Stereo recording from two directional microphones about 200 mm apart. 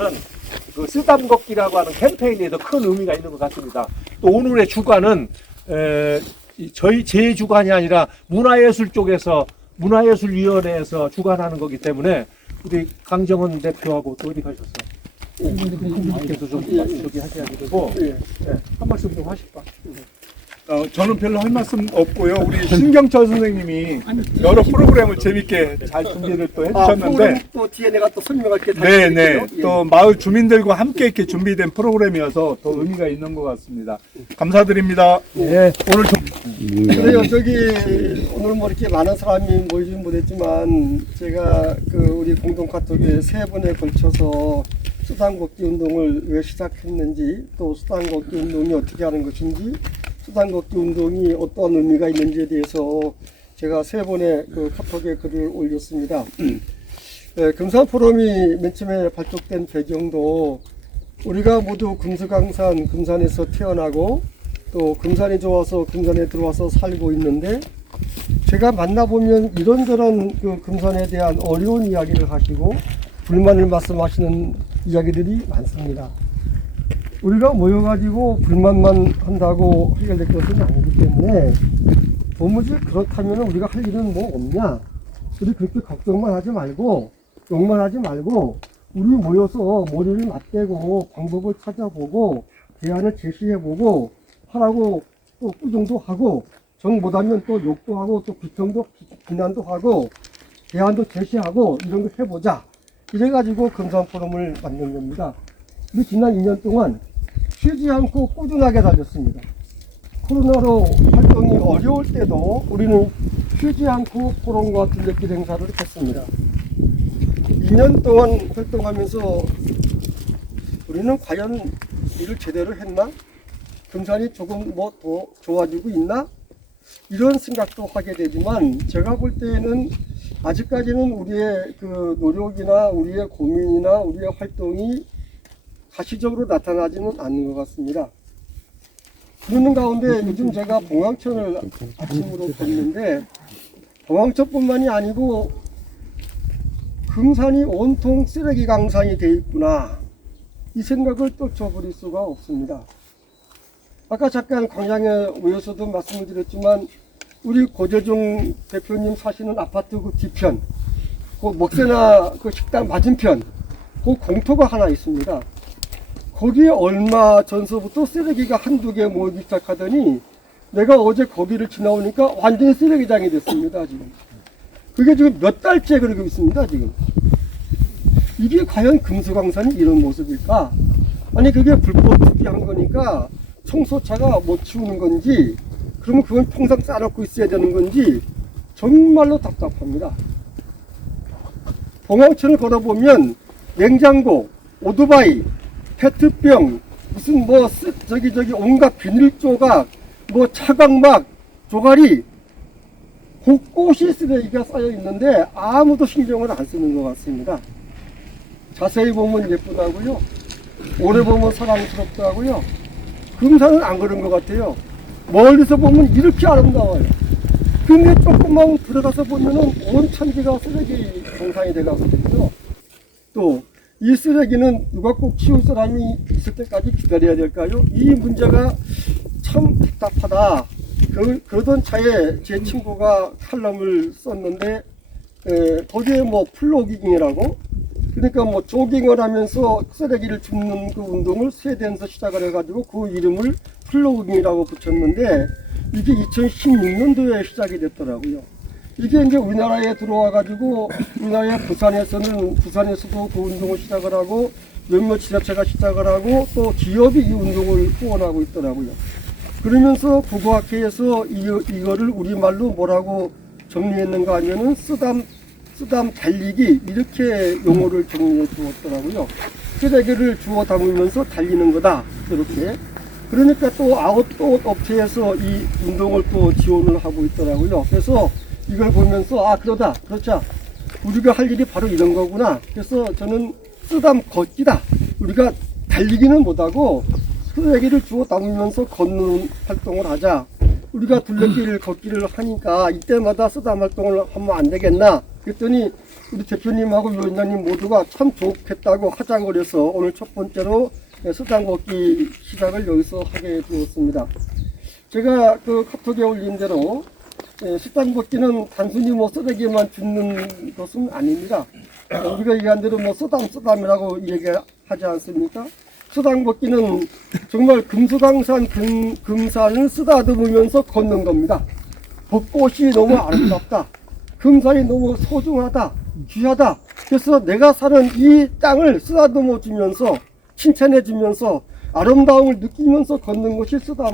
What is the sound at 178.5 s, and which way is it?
Speech, 5° right (ahead or behind).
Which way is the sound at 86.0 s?
10° left (ahead or behind).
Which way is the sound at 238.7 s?
5° right (ahead or behind).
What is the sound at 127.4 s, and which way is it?
Speech, centre (ahead or behind).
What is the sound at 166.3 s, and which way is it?
Speech, 5° right (ahead or behind).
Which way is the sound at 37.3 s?
Centre (ahead or behind).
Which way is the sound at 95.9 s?
5° left (ahead or behind).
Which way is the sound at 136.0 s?
5° right (ahead or behind).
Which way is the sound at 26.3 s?
Centre (ahead or behind).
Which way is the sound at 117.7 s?
5° right (ahead or behind).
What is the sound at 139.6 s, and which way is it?
Speech, centre (ahead or behind).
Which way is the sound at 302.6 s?
5° right (ahead or behind).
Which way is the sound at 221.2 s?
10° left (ahead or behind).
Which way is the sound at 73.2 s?
Centre (ahead or behind).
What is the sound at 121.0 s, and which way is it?
Speech, centre (ahead or behind).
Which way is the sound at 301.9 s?
10° left (ahead or behind).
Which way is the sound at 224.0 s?
5° right (ahead or behind).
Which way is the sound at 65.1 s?
Centre (ahead or behind).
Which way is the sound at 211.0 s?
5° right (ahead or behind).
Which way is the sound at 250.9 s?
10° left (ahead or behind).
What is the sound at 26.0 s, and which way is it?
Speech, 25° right (ahead or behind).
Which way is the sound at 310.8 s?
5° right (ahead or behind).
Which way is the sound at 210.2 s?
50° right (ahead or behind).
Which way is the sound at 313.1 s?
5° right (ahead or behind).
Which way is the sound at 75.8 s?
25° left (ahead or behind).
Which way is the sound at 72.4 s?
35° right (ahead or behind).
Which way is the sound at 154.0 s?
5° right (ahead or behind).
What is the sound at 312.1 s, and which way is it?
Speech, 10° left (ahead or behind).